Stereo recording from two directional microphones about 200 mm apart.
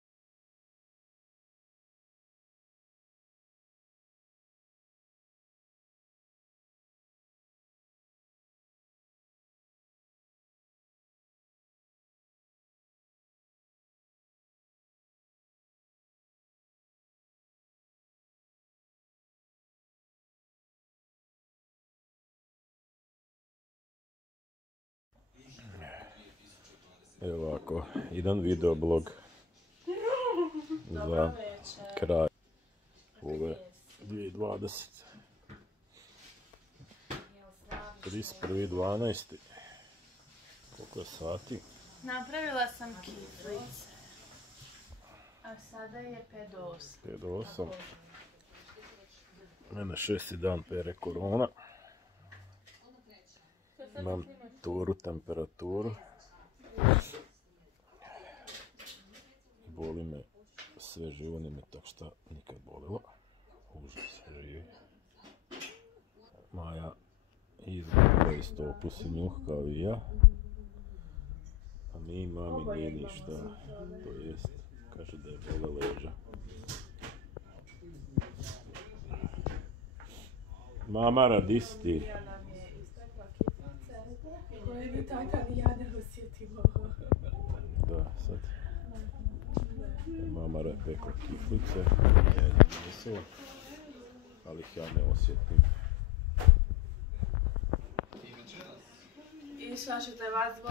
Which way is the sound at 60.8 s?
30° right (ahead or behind).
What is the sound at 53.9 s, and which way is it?
Speech, 15° right (ahead or behind).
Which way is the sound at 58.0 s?
15° right (ahead or behind).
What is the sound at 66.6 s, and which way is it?
Speech, 15° right (ahead or behind).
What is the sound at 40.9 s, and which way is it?
Speech, 25° right (ahead or behind).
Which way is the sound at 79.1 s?
25° right (ahead or behind).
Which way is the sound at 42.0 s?
Centre (ahead or behind).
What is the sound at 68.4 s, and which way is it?
Speech, 20° right (ahead or behind).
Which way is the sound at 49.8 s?
10° right (ahead or behind).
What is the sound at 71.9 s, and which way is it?
Speech, 15° right (ahead or behind).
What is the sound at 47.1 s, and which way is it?
Speech, 15° right (ahead or behind).